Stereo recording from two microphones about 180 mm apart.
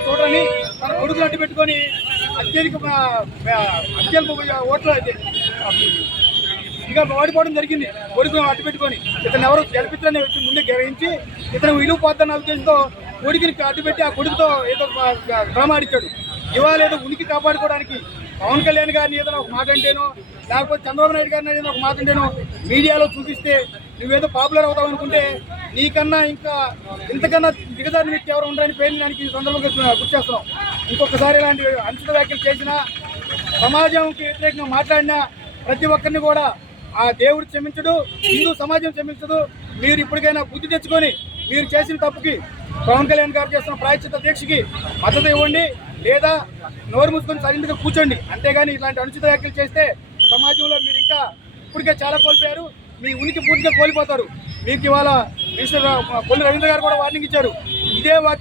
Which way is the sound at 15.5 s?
35° left (ahead or behind).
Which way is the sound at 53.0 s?
40° left (ahead or behind).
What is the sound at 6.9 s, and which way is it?
Speech, 40° left (ahead or behind).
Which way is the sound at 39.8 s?
40° left (ahead or behind).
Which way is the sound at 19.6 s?
35° left (ahead or behind).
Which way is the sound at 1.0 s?
35° left (ahead or behind).